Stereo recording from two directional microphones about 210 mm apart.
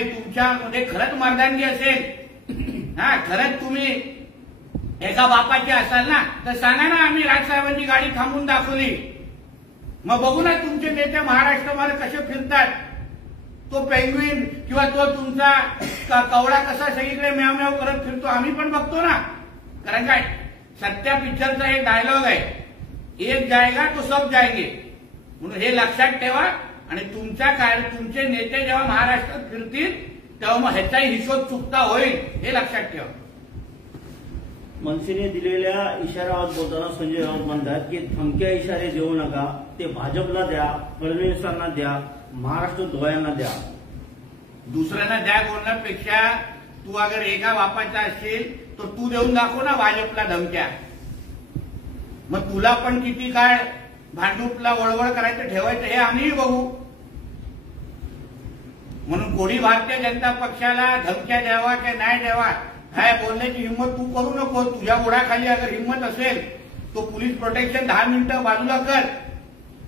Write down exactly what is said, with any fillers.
तुमच्यामध्ये खरंच मर्दानगी असेल, हा खरंच तुम्ही एका बापाचे असाल ना, तर सांगा ना, आम्ही राजसाहेबांची गाडी थांबून दाखवली, मग बघू ना तुमचे नेते महाराष्ट्रामध्ये कसे फिरतात, तो पेंग्विन किंवा तो तुमचा कवडा कसा सगळीकडे म्याव म्याव करत फिरतो, आम्ही पण बघतो ना. कारण काय, सत्या पिक्चरचा एक डायलॉग आहे, एक जाएगा तो सब जाएंगे, म्हणून हे लक्षात ठेवा. आणि तुमच्या काय तुमचे नेते जेव्हा महाराष्ट्रात फिरतील तेव्हा मग ह्याचाही हिशोब चुकता होईल, हे लक्षात ठेवा. मनसेने दिलेल्या इशाऱ्यावर बोलताना संजय राऊत म्हणतात की धमक्या इशारे देऊ नका, ते भाजपला द्या, फडणवीसांना द्या, महाराष्ट्र धुळ्यांना द्या, दुसऱ्यांना द्या बोलण्यापेक्षा तू अगर एका बापाचा असेल तर तू देऊन दाखव ना भाजपला धमक्या. मग तुला पण किती काय भांडूपला वळवळ करायचं ठेवायचं हे आम्हीही बघू. म्हणून कोणी भारतीय जनता पक्षाला धमक्या द्यावा की नाही द्यावा काय बोलण्याची हिंमत तू करू नको. तुझ्या ओढ्याखाली अगर हिंमत असेल तो पोलीस प्रोटेक्शन दहा मिनिटं बाजूला कर,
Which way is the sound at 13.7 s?
Centre (ahead or behind).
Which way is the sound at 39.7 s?
10° left (ahead or behind).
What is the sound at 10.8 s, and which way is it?
A man's voice, centre (ahead or behind).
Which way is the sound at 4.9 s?
Centre (ahead or behind).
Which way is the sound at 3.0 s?
Centre (ahead or behind).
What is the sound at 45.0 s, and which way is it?
A man's voice, centre (ahead or behind).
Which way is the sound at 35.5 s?
10° left (ahead or behind).